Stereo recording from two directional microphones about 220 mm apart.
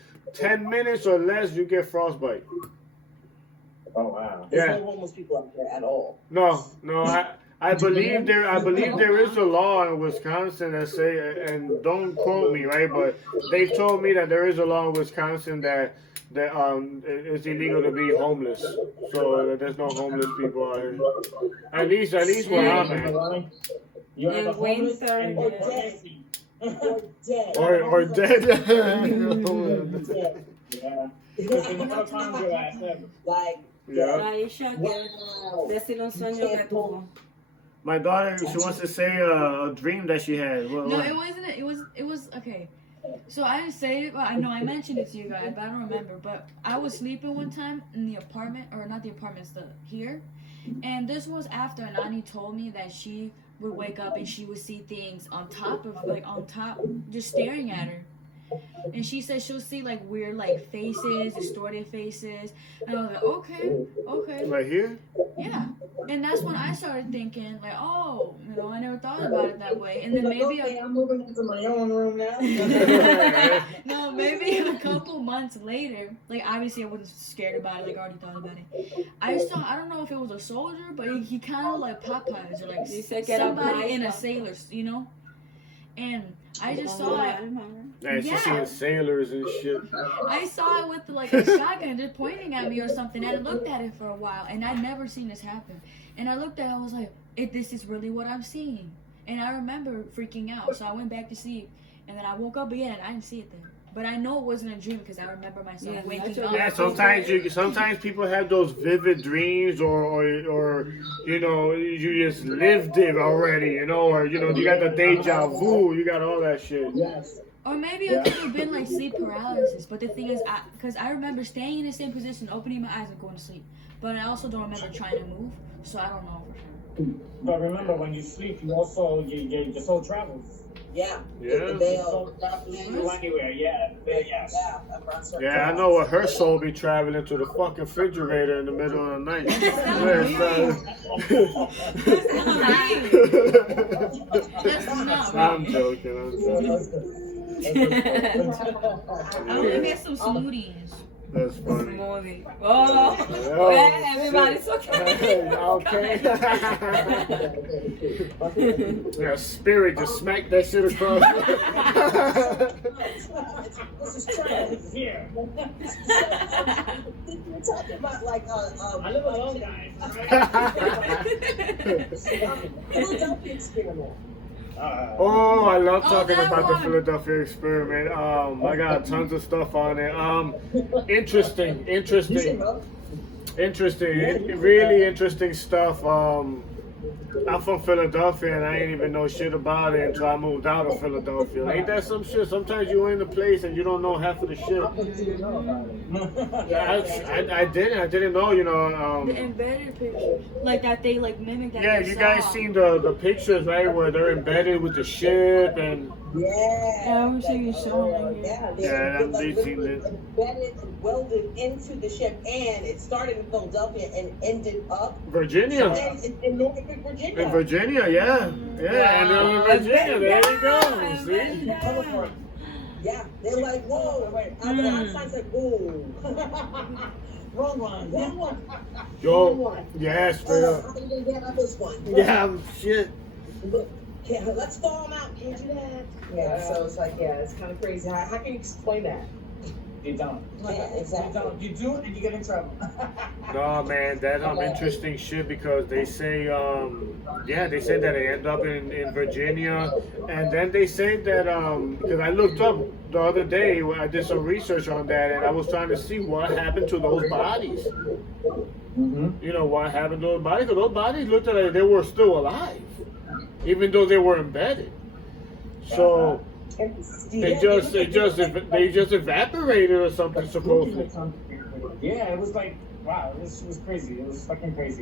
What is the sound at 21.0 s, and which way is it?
Speech, 25° left (ahead or behind).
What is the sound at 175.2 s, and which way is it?
Speech, centre (ahead or behind).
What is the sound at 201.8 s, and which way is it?
Speech, 5° right (ahead or behind).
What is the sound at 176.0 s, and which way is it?
Speech, 35° right (ahead or behind).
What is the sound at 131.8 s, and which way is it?
A man's voice, 25° left (ahead or behind).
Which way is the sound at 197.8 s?
Centre (ahead or behind).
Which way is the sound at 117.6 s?
35° right (ahead or behind).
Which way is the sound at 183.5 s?
Centre (ahead or behind).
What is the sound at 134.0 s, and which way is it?
A man's voice, 25° left (ahead or behind).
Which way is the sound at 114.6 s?
Centre (ahead or behind).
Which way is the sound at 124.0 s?
35° right (ahead or behind).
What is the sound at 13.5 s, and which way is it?
Speech, centre (ahead or behind).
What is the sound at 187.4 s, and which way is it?
Speech, centre (ahead or behind).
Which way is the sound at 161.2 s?
30° right (ahead or behind).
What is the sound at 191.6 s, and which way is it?
Speech, centre (ahead or behind).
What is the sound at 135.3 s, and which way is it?
Speech, centre (ahead or behind).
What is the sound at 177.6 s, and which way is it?
Speech, 5° right (ahead or behind).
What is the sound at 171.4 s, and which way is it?
Speech, 35° right (ahead or behind).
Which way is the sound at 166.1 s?
30° right (ahead or behind).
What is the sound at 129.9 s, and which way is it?
A man's voice, 30° left (ahead or behind).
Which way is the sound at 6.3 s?
Centre (ahead or behind).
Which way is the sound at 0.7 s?
Centre (ahead or behind).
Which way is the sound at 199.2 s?
35° right (ahead or behind).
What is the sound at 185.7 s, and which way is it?
Speech, 5° left (ahead or behind).